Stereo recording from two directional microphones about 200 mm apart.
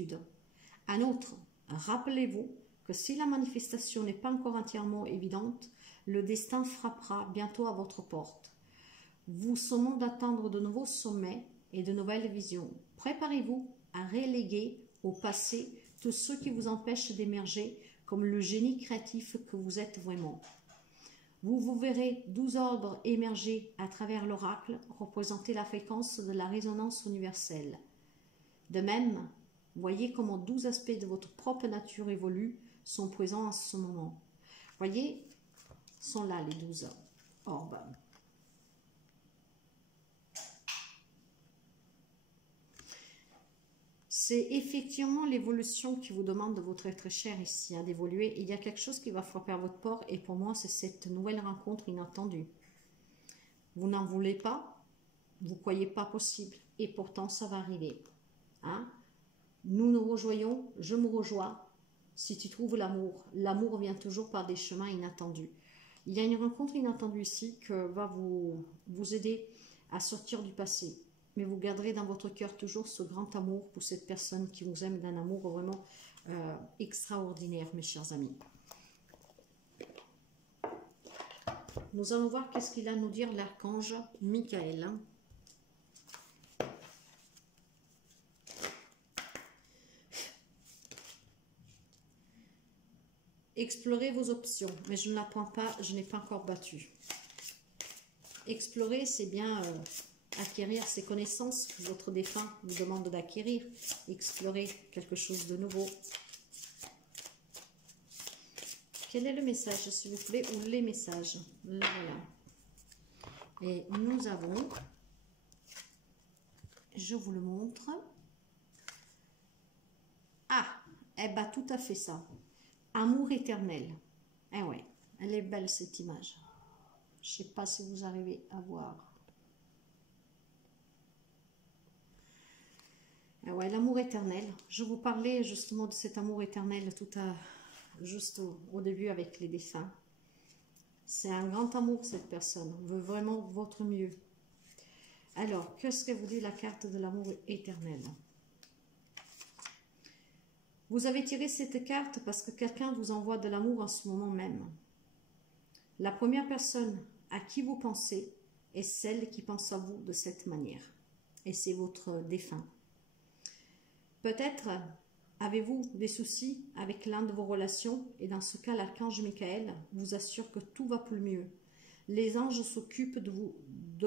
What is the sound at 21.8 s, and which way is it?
A woman's voice, 35° right (ahead or behind).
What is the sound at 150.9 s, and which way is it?
Speech, 40° right (ahead or behind).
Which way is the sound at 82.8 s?
45° right (ahead or behind).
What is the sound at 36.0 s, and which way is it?
Speech, 40° right (ahead or behind).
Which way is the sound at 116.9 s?
45° right (ahead or behind).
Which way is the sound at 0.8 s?
40° right (ahead or behind).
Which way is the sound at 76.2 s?
45° right (ahead or behind).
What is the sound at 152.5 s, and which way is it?
Speech, 40° right (ahead or behind).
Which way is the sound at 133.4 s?
40° right (ahead or behind).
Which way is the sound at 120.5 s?
45° right (ahead or behind).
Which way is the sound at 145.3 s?
40° right (ahead or behind).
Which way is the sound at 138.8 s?
40° right (ahead or behind).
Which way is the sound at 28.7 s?
35° right (ahead or behind).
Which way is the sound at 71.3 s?
40° right (ahead or behind).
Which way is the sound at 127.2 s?
40° right (ahead or behind).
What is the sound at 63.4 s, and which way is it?
A woman's voice, 30° right (ahead or behind).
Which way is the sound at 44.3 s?
40° right (ahead or behind).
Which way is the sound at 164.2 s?
40° right (ahead or behind).